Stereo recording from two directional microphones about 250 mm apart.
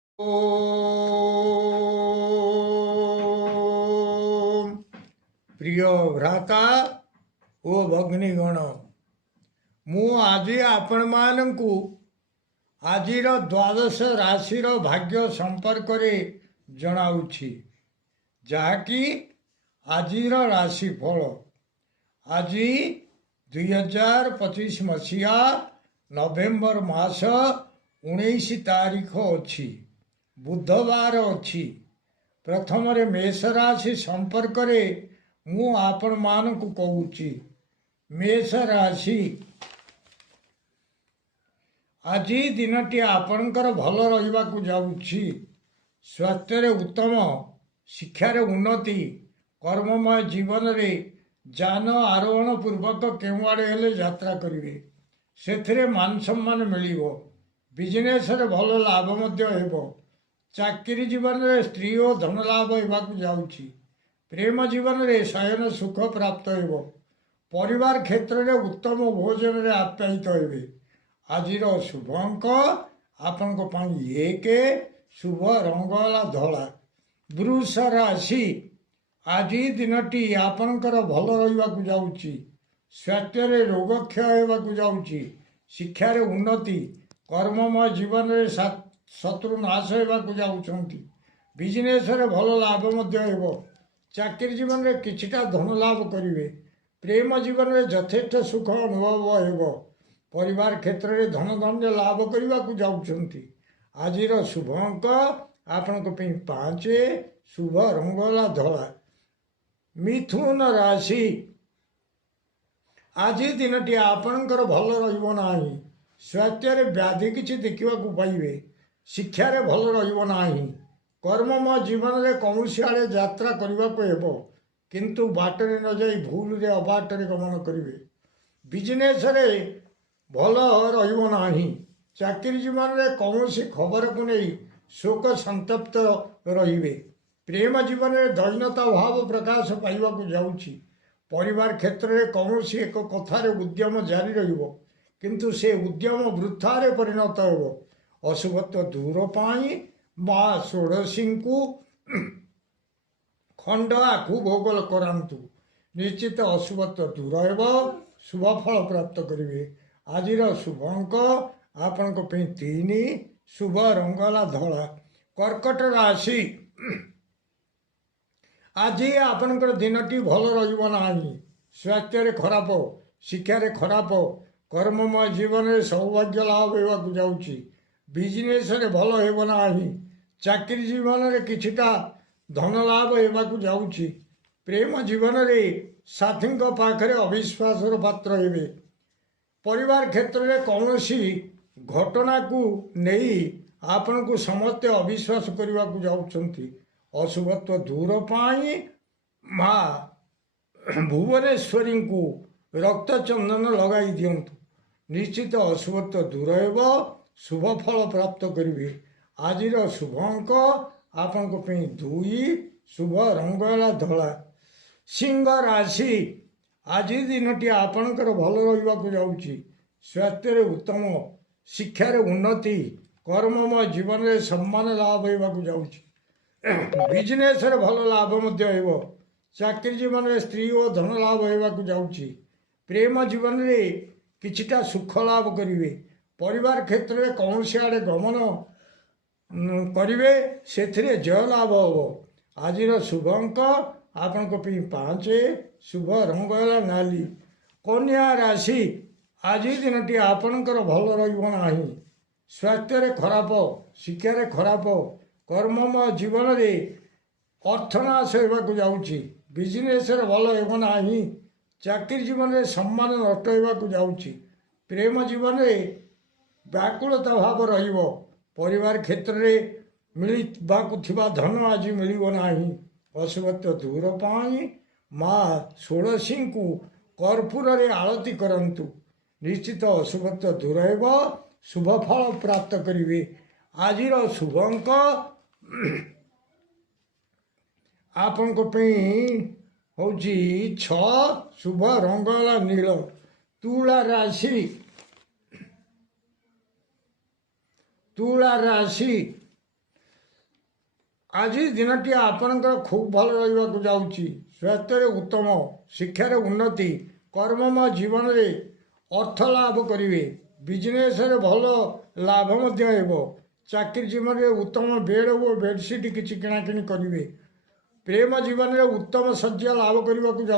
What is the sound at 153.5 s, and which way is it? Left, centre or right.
Speech, right.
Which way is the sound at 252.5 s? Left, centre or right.
Right.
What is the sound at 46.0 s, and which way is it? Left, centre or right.
Speech, right.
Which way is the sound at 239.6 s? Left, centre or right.
Right.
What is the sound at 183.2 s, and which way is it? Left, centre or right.
Speech, right.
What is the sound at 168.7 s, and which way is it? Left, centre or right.
Speech, right.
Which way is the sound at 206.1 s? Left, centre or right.
Right.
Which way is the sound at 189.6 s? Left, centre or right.
Right.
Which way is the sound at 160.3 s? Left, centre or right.
Right.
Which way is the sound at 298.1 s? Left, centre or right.
Right.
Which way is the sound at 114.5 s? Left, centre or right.
Right.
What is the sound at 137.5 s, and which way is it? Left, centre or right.
Speech, right.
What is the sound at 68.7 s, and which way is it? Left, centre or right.
Speech, right.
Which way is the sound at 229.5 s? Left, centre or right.
Right.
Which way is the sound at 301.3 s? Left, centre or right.
Right.